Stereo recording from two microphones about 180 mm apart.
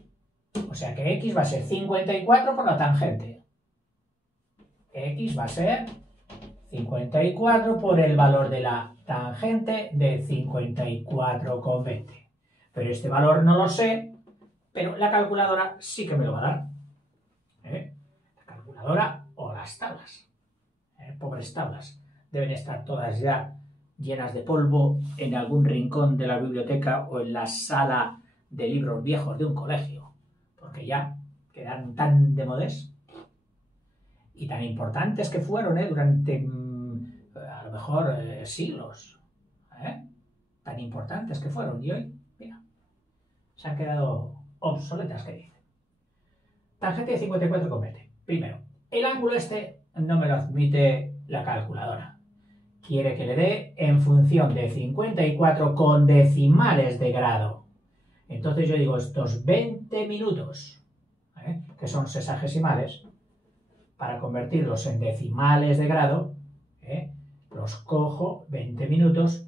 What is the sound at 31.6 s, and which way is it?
Speech, 15° left (ahead or behind).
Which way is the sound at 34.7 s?
15° left (ahead or behind).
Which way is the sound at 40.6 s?
20° left (ahead or behind).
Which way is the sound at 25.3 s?
10° left (ahead or behind).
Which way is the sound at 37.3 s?
20° left (ahead or behind).